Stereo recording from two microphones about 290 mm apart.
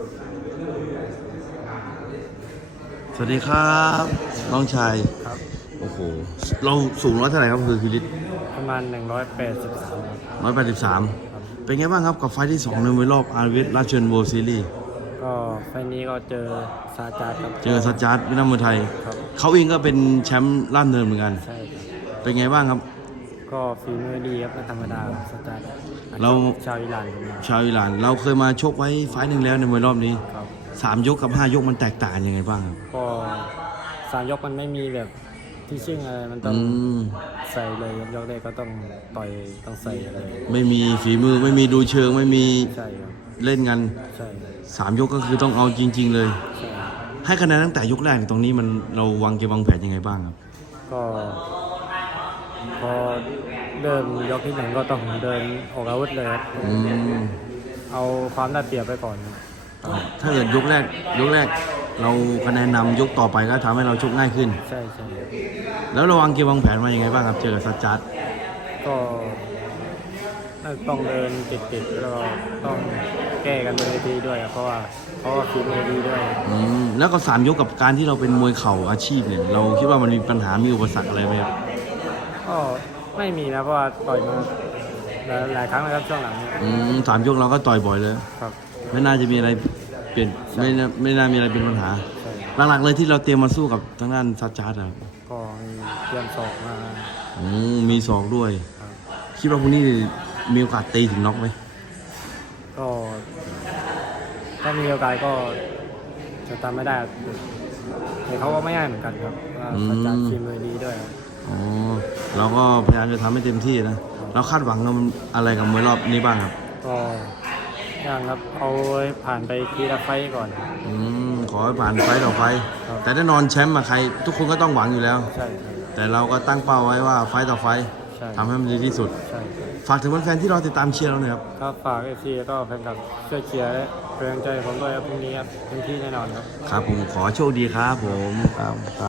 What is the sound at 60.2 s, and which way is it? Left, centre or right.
A man's voice, centre.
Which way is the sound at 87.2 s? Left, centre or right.
Centre.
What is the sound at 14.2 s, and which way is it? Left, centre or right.
A man's voice, centre.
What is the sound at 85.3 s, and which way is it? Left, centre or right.
A man's voice, centre.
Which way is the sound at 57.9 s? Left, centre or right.
Centre.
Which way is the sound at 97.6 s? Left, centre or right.
Centre.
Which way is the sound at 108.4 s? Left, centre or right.
Centre.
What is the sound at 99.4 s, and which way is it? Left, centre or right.
A man's voice, centre.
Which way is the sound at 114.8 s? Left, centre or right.
Centre.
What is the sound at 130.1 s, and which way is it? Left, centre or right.
A man's voice, centre.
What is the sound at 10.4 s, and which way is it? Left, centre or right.
A man's voice, centre.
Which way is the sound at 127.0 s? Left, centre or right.
Centre.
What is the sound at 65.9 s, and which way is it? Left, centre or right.
A man's voice, centre.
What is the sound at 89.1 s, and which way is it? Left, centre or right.
A man's voice, centre.